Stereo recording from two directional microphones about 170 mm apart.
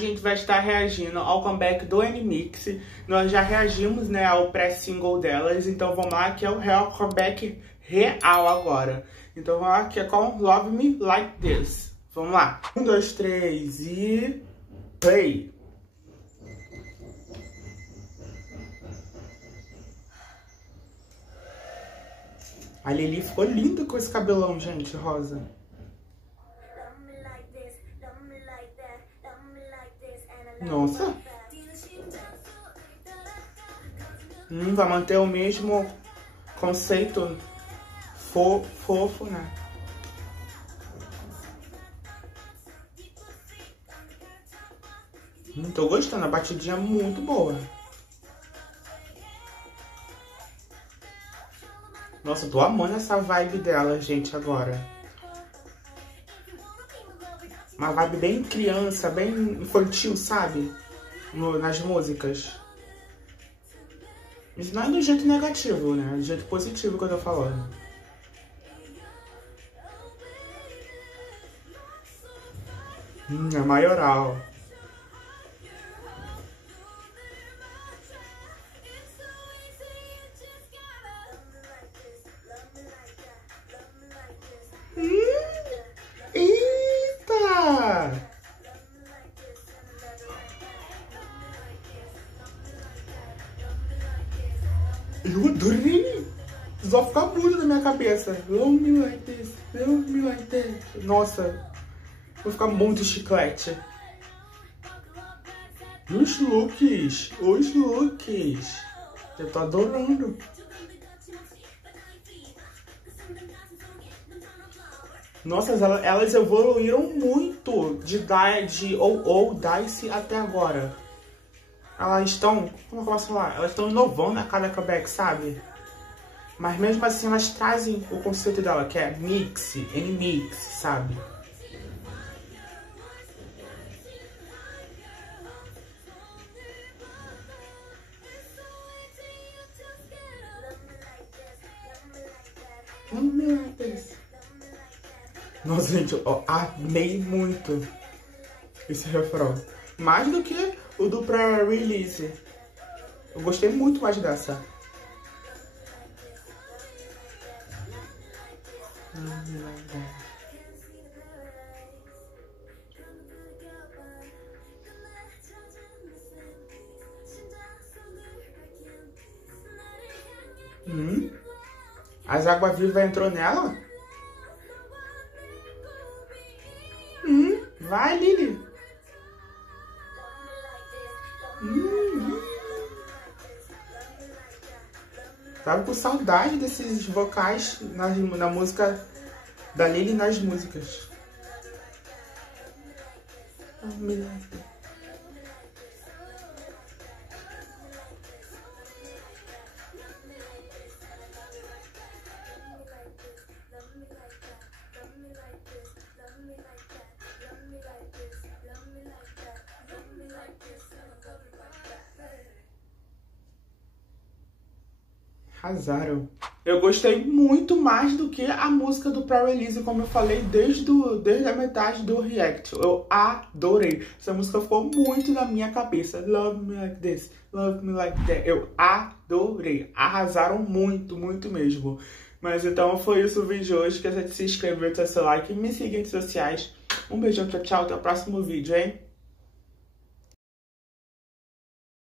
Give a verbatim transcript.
A gente vai estar reagindo ao comeback do N-Mix. Nós já reagimos, né, ao pré-single delas, então vamos lá, que é o real comeback real agora. Então vamos lá, que é com Love Me Like This. Vamos lá. Um, dois, três e... play! A Lili ficou linda com esse cabelão, gente, rosa. Nossa. Hum, vai manter o mesmo conceito fo fofo, né? Hum, tô gostando, a batidinha é muito boa. Nossa, tô amando essa vibe dela, gente, agora. Uma vibe bem criança, bem infantil, sabe? No, nas músicas. Isso não é do jeito negativo, né? É do jeito positivo que eu tô falando. Hum, é maioral. Eu adorei! Só ficar muda da minha cabeça. Love me like this, love me like that. Nossa, vou ficar muito chiclete. E os looks, os looks. Eu tô adorando. Nossa, elas evoluíram muito de, de ou ou Dice até agora. Elas estão, como eu posso falar? Elas estão inovando a cada comeback, sabe? Mas mesmo assim elas trazem o conceito dela, que é mix, N-Mix, sabe? Nossa, gente, eu amei muito esse refrão. Mais do que o do pré-release. Eu gostei muito mais dessa. Hum? As águas vivas entrou nela? Hum? Vai, Lili. Hum. Tava com saudade desses vocais na, na música da Lili nas músicas. Arrasaram. Eu gostei muito mais do que a música do pré-release, como eu falei, desde, do, desde a metade do react. Eu adorei. Essa música ficou muito na minha cabeça. Love me like this, love me like that. Eu adorei. Arrasaram muito, muito mesmo. Mas então foi isso o vídeo de hoje. Esqueça de se inscrever, deixar seu like e me seguir em redes sociais. Um beijão, tchau, tchau. Até o próximo vídeo, hein?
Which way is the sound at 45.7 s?
15° left (ahead or behind).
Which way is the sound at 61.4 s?
15° left (ahead or behind).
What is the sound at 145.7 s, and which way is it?
Speech, 15° left (ahead or behind).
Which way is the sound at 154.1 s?
15° left (ahead or behind).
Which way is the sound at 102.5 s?
15° left (ahead or behind).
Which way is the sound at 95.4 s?
15° left (ahead or behind).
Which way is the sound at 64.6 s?
15° left (ahead or behind).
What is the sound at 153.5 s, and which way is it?
Speech, 15° left (ahead or behind).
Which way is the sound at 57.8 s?
15° left (ahead or behind).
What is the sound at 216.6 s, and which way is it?
Speech, 10° left (ahead or behind).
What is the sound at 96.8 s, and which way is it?
Speech, 15° left (ahead or behind).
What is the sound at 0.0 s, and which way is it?
Speech, 10° left (ahead or behind).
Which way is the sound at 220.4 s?
10° left (ahead or behind).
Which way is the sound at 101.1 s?
15° left (ahead or behind).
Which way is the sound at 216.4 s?
Centre (ahead or behind).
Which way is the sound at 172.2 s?
15° left (ahead or behind).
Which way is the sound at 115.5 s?
15° left (ahead or behind).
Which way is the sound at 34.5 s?
15° left (ahead or behind).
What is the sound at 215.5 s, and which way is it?
Speech, 15° left (ahead or behind).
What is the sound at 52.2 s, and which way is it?
Speech, 15° left (ahead or behind).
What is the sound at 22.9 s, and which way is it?
Speech, 15° left (ahead or behind).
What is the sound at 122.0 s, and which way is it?
Speech, 15° left (ahead or behind).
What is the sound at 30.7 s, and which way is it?
Speech, 15° left (ahead or behind).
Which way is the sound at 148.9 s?
10° left (ahead or behind).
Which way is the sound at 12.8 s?
15° left (ahead or behind).